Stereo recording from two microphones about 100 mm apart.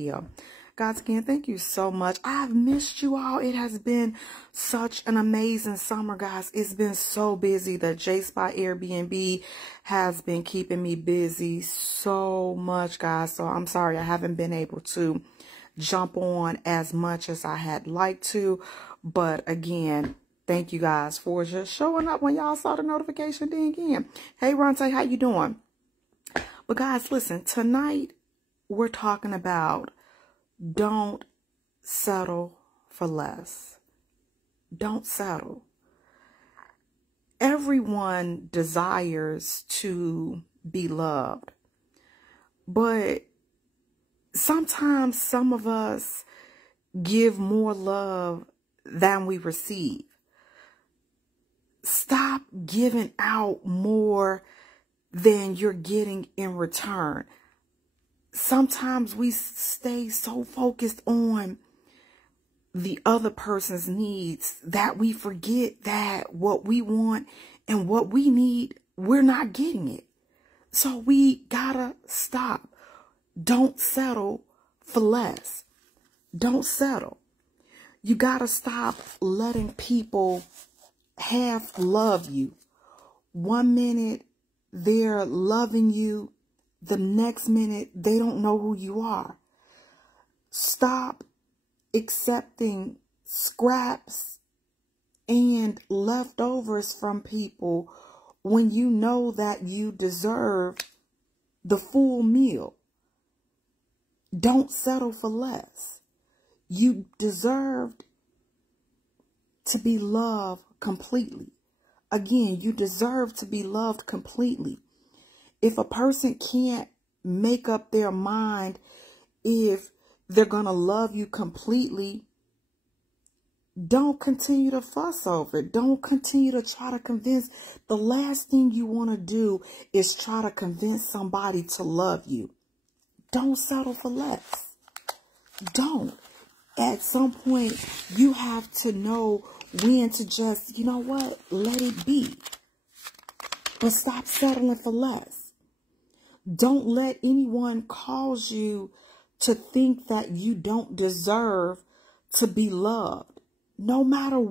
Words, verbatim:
Yeah. Guys, again, thank you so much. I've missed you all. It has been such an amazing summer, guys. It's been so busy. The J-Spot Airbnb has been keeping me busy so much, guys. So I'm sorry I haven't been able to jump on as much as I had liked to. But again, thank you guys for just showing up when y'all saw the notification ding in. Hey, Ronte, how you doing? But guys, listen, tonight we're talking about don't settle for less. Don't settle. Everyone desires to be loved, but sometimes some of us give more love than we receive. Stop giving out more than you're getting in return. Sometimes we stay so focused on the other person's needs that we forget that what we want and what we need, we're not getting it. So we gotta stop. Don't settle for less. Don't settle. You gotta stop letting people half love you. One minute they're loving you, the next minute they don't know who you are. Stop accepting scraps and leftovers from people when you know that you deserve the full meal. Don't settle for less. You deserved to be loved completely. Again, you deserve to be loved completely. If a person can't make up their mind if they're going to love you completely, don't continue to fuss over it. Don't continue to try to convince. The last thing you want to do is try to convince somebody to love you. Don't settle for less. Don't. At some point, you have to know when to just, you know what, let it be. But stop settling for less. Don't let anyone cause you to think that you don't deserve to be loved, no matter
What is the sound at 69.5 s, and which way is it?
Speech, centre (ahead or behind).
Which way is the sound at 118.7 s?
30° left (ahead or behind).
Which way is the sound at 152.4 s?
30° left (ahead or behind).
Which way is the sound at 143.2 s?
35° right (ahead or behind).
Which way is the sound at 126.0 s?
30° left (ahead or behind).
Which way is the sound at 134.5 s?
40° right (ahead or behind).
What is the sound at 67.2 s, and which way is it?
Speech, centre (ahead or behind).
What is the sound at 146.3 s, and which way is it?
Speech, 40° left (ahead or behind).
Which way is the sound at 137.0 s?
35° left (ahead or behind).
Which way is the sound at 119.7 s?
35° left (ahead or behind).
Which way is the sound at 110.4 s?
35° left (ahead or behind).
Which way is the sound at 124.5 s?
35° left (ahead or behind).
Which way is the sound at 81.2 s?
30° left (ahead or behind).